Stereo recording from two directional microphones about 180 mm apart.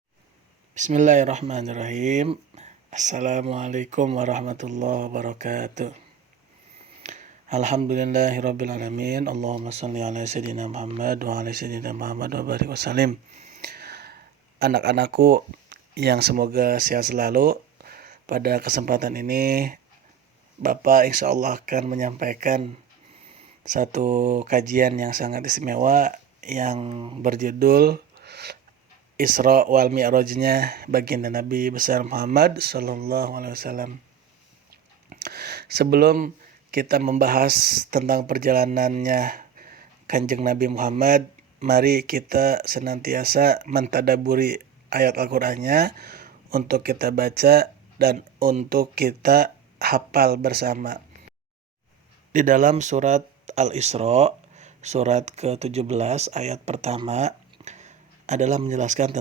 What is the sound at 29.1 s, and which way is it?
Speech, 50° right (ahead or behind).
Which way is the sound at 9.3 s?
40° right (ahead or behind).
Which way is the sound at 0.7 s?
40° right (ahead or behind).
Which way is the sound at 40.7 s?
45° right (ahead or behind).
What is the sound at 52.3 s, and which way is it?
Speech, 45° right (ahead or behind).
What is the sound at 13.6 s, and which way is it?
Whispering, 60° right (ahead or behind).